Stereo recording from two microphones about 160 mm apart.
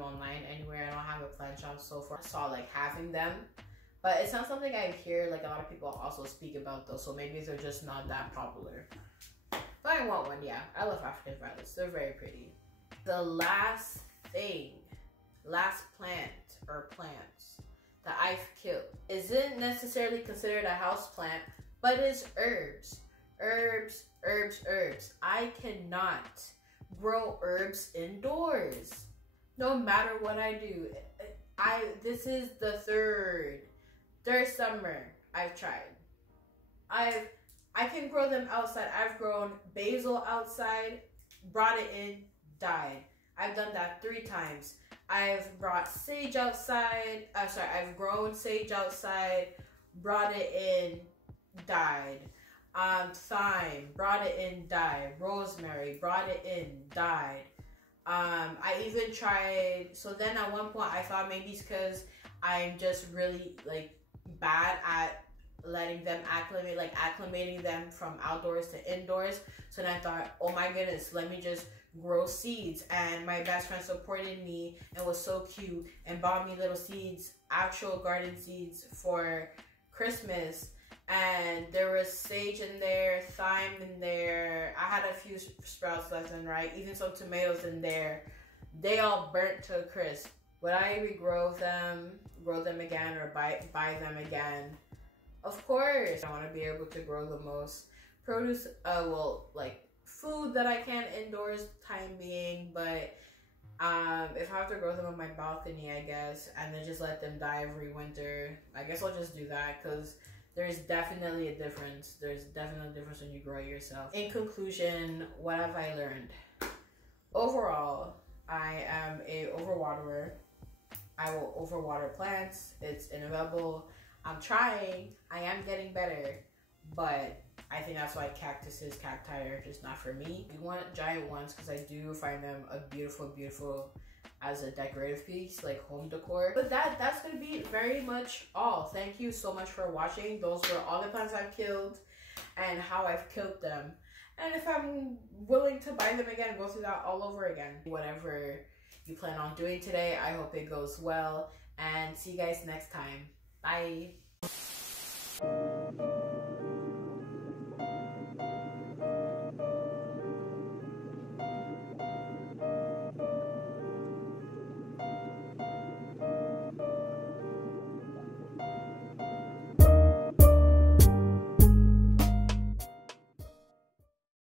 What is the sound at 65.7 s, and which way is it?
Speech, 20° right (ahead or behind).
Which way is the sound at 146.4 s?
20° right (ahead or behind).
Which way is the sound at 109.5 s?
20° right (ahead or behind).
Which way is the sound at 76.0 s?
20° right (ahead or behind).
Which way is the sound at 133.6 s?
15° right (ahead or behind).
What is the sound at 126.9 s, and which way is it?
Speech, centre (ahead or behind).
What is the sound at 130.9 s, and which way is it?
Speech, 20° right (ahead or behind).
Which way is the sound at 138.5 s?
20° right (ahead or behind).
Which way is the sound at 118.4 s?
20° right (ahead or behind).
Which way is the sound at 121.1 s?
20° right (ahead or behind).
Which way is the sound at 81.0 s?
20° right (ahead or behind).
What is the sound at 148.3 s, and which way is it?
Speech, 20° right (ahead or behind).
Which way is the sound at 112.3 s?
20° right (ahead or behind).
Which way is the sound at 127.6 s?
20° right (ahead or behind).